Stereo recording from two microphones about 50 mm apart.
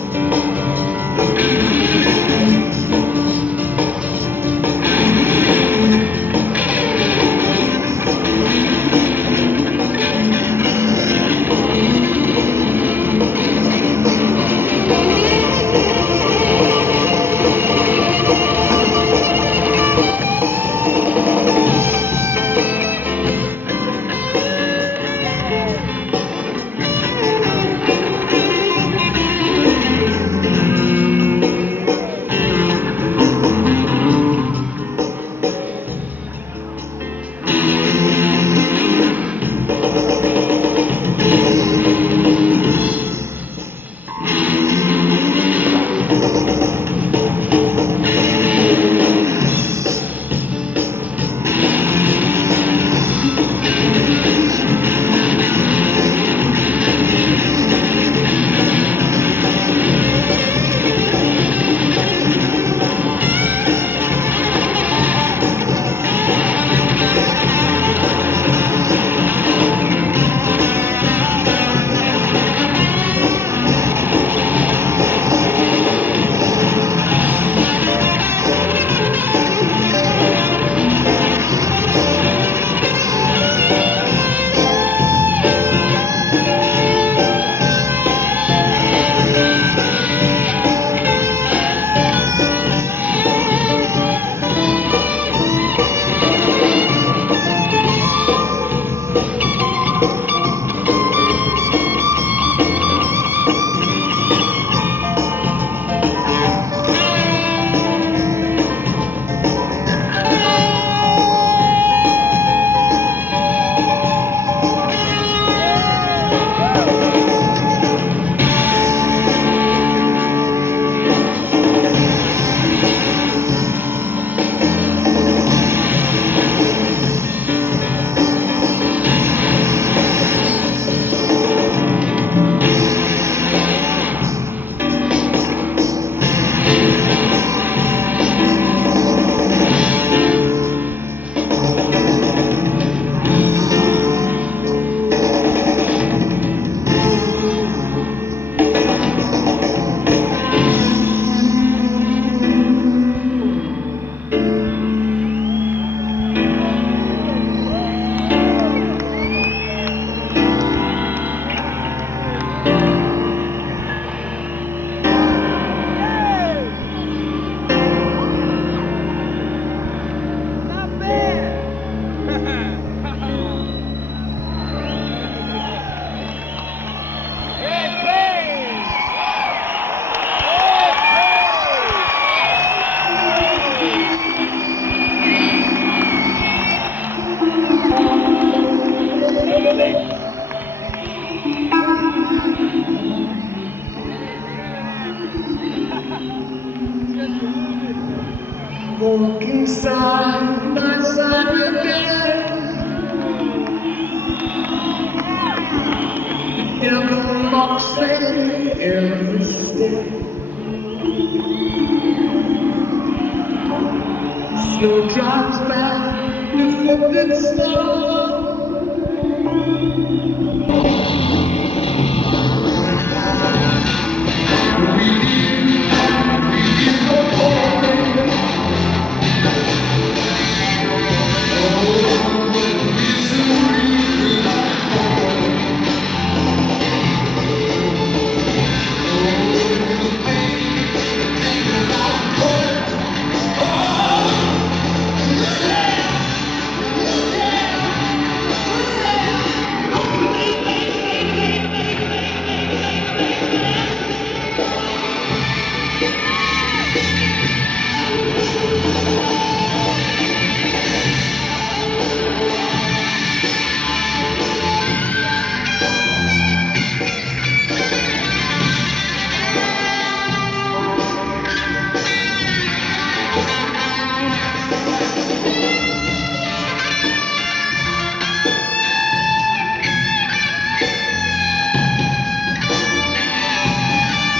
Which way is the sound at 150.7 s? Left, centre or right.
Right.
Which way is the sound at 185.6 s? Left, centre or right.
Right.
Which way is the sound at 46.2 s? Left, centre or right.
Right.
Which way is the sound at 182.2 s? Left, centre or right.
Right.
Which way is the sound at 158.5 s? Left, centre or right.
Right.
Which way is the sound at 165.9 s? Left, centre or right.
Right.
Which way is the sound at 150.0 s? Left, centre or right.
Right.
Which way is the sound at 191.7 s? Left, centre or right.
Right.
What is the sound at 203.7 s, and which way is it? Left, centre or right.
Music, right.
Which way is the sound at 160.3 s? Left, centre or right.
Right.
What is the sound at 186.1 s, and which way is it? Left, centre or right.
Vehicle, right.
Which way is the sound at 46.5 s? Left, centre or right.
Right.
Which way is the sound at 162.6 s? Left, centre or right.
Right.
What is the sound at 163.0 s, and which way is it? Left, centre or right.
Music, right.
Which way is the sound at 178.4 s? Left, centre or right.
Right.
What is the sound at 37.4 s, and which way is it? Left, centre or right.
Music, right.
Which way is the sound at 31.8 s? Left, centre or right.
Right.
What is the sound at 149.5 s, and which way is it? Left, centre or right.
Music, right.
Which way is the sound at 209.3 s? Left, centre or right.
Right.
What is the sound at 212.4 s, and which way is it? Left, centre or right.
Music, right.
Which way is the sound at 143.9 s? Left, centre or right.
Right.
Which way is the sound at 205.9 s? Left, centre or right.
Right.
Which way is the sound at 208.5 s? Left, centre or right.
Right.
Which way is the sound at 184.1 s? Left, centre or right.
Right.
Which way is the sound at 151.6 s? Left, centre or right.
Right.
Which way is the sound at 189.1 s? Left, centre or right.
Right.